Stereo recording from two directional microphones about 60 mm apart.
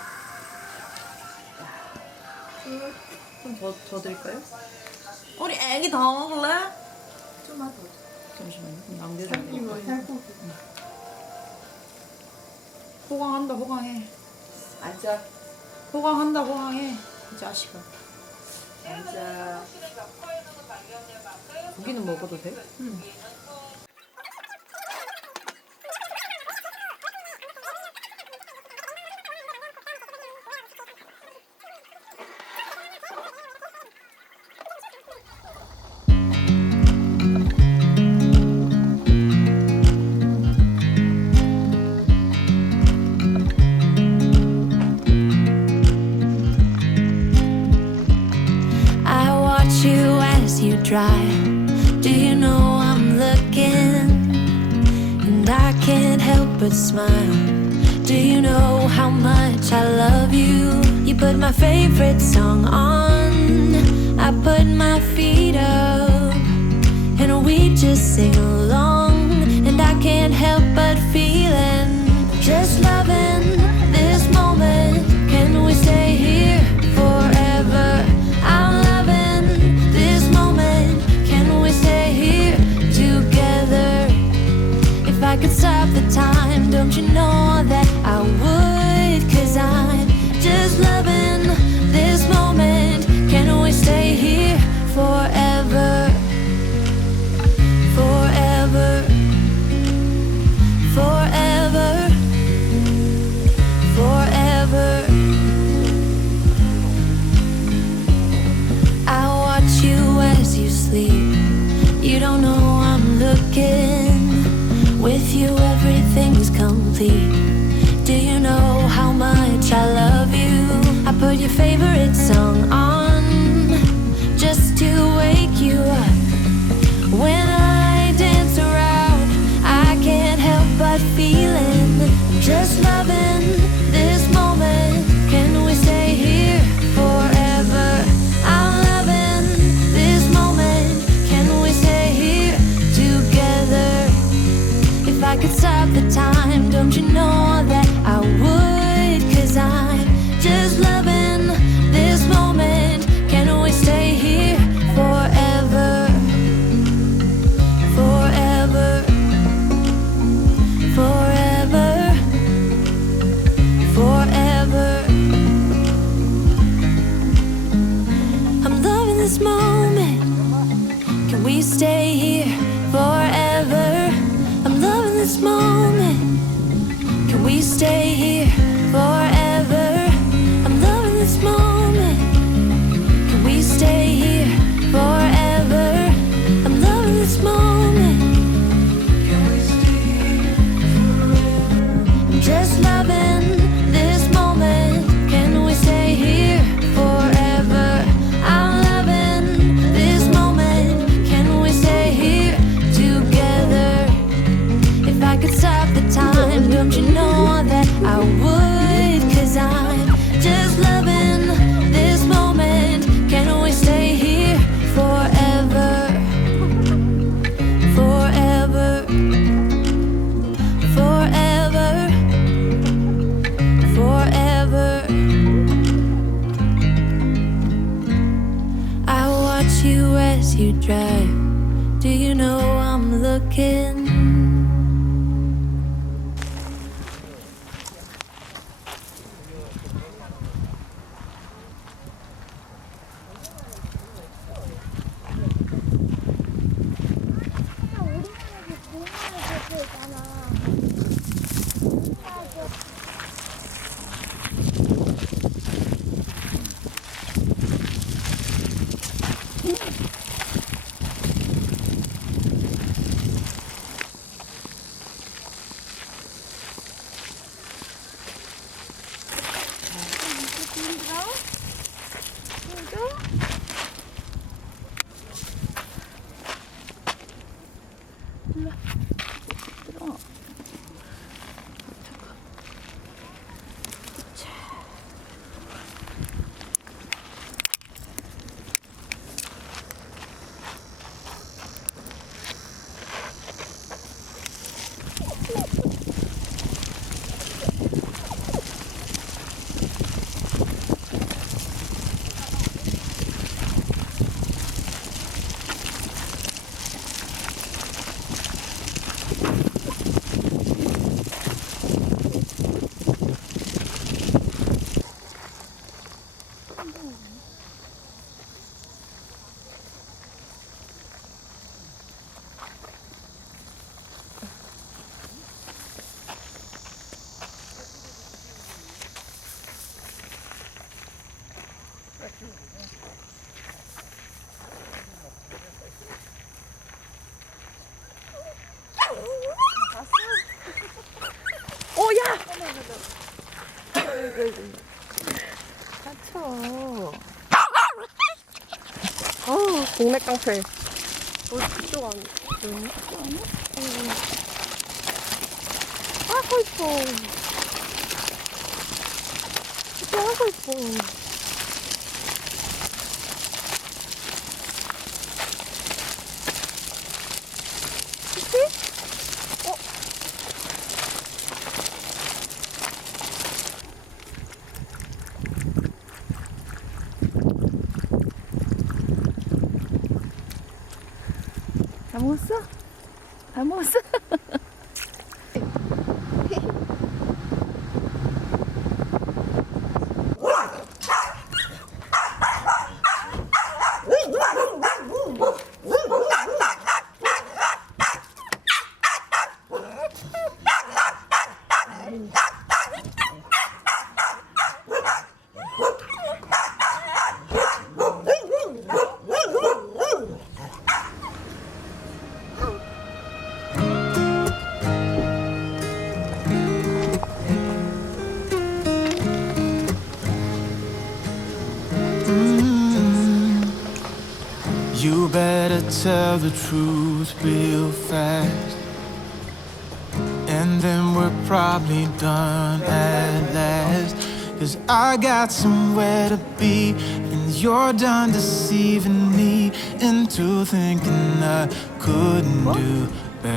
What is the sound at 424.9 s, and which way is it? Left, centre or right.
Music, centre.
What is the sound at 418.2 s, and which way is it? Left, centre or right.
Music, right.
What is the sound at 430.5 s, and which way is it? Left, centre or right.
Music, centre.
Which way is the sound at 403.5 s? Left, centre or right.
Left.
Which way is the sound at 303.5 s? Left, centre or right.
Centre.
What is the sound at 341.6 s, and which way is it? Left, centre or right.
Dog, centre.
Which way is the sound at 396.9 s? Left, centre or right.
Centre.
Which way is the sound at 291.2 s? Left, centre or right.
Centre.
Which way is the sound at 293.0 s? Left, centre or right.
Centre.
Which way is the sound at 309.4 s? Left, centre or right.
Centre.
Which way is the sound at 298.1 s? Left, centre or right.
Centre.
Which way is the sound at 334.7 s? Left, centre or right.
Left.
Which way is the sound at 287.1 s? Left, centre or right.
Left.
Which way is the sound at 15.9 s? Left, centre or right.
Left.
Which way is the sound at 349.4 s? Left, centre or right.
Centre.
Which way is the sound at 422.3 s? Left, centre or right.
Centre.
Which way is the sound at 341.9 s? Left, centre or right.
Centre.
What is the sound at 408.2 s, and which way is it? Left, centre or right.
Dog, centre.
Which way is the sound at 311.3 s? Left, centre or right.
Right.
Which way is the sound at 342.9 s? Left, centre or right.
Centre.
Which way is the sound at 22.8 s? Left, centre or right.
Centre.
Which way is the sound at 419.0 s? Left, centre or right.
Centre.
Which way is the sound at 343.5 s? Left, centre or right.
Centre.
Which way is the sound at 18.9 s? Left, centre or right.
Centre.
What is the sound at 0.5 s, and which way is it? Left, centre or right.
Music, centre.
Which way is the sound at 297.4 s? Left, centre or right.
Centre.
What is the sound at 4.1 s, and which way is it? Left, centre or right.
Speech, left.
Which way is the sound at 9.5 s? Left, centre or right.
Centre.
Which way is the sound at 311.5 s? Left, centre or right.
Centre.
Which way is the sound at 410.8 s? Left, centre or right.
Left.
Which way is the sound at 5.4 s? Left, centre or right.
Left.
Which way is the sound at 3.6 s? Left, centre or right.
Left.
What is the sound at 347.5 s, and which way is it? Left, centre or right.
Dog, centre.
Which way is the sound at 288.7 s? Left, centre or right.
Centre.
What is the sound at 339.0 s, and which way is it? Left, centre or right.
Dog, left.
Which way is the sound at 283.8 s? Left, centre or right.
Centre.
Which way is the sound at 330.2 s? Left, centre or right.
Left.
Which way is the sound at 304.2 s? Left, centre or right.
Centre.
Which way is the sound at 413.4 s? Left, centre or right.
Centre.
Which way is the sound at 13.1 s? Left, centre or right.
Left.